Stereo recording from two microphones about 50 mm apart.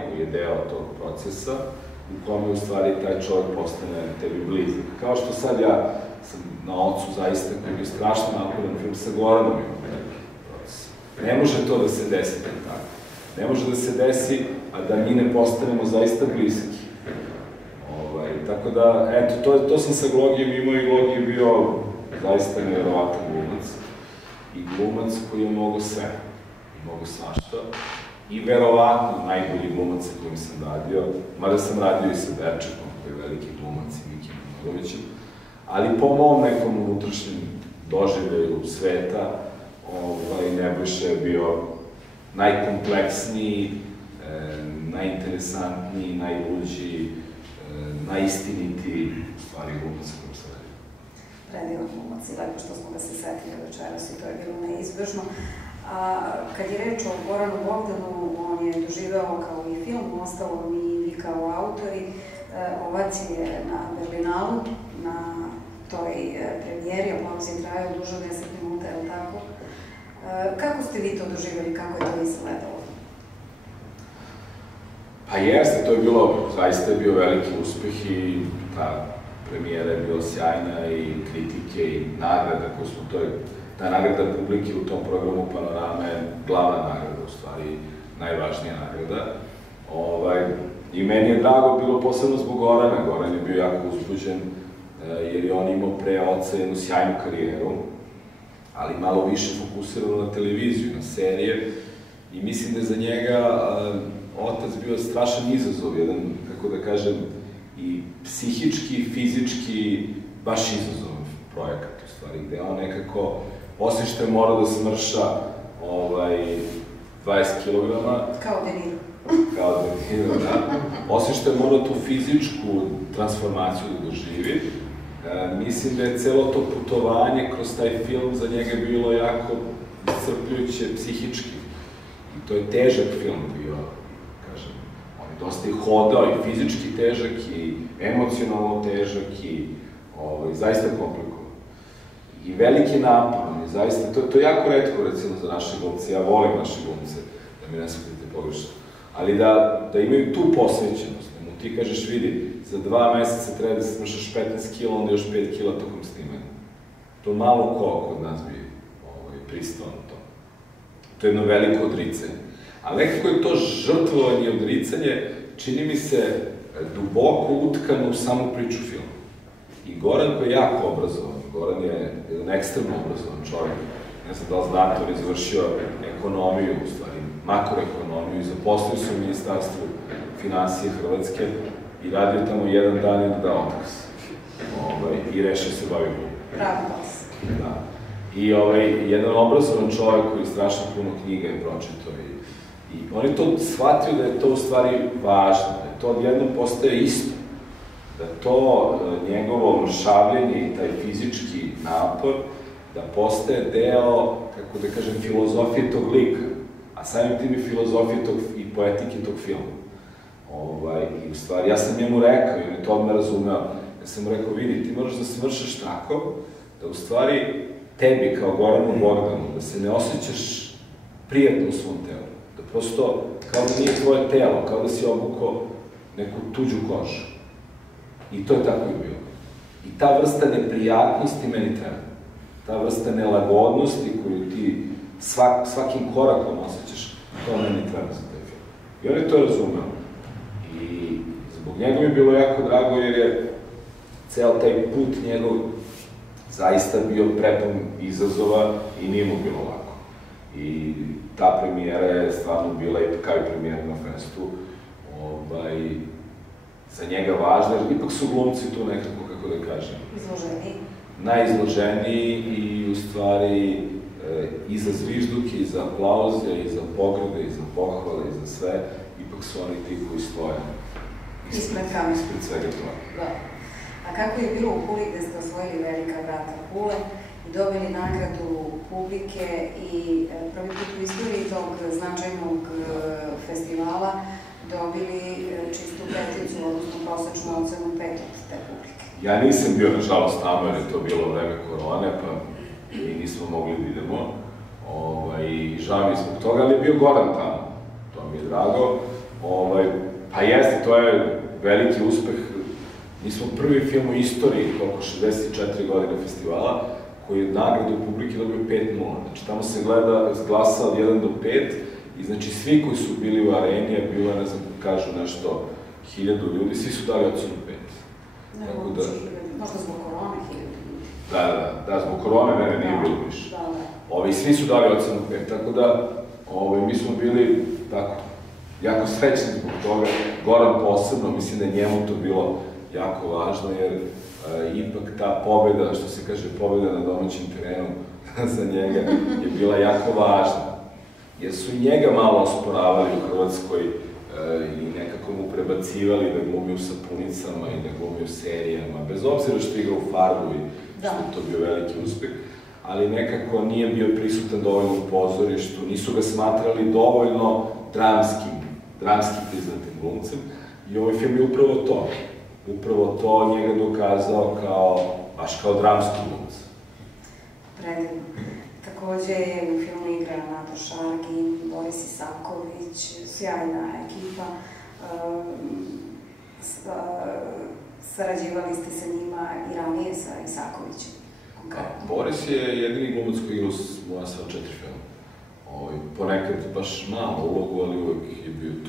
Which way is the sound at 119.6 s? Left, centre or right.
Centre.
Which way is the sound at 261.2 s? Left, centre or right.
Centre.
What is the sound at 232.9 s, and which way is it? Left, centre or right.
A man's voice, centre.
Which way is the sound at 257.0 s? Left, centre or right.
Centre.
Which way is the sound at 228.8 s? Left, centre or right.
Centre.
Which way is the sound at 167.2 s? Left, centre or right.
Centre.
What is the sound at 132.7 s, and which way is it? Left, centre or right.
A man's voice, centre.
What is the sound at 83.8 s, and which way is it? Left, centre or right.
A man's voice, centre.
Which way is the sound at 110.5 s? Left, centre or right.
Centre.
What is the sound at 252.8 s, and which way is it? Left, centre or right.
A man's voice, centre.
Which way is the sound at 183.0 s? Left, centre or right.
Centre.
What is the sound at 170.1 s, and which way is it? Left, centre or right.
A man's voice, centre.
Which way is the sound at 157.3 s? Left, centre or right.
Centre.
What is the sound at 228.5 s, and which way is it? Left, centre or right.
A man's voice, centre.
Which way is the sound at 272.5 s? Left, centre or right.
Centre.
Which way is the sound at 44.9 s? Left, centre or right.
Centre.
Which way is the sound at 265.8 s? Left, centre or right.
Centre.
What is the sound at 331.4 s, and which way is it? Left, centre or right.
A man's voice, centre.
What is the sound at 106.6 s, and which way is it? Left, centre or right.
A man's voice, centre.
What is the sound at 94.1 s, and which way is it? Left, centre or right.
A man's voice, centre.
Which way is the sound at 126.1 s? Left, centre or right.
Centre.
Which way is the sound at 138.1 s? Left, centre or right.
Centre.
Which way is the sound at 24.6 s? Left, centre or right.
Centre.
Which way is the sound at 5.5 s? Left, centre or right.
Centre.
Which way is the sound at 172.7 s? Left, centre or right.
Centre.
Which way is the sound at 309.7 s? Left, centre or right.
Centre.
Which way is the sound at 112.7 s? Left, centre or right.
Centre.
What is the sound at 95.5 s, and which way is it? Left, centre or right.
A man's voice, centre.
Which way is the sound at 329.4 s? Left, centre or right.
Centre.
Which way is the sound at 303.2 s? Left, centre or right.
Centre.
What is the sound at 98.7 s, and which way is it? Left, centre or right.
A man's voice, centre.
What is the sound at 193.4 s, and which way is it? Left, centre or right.
A man's voice, centre.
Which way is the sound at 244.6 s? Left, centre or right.
Centre.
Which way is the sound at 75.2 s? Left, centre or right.
Centre.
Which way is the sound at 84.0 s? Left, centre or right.
Centre.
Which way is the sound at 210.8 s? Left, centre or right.
Centre.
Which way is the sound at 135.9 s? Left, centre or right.
Centre.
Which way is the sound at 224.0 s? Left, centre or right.
Centre.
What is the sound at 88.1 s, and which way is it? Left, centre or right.
A man's voice, centre.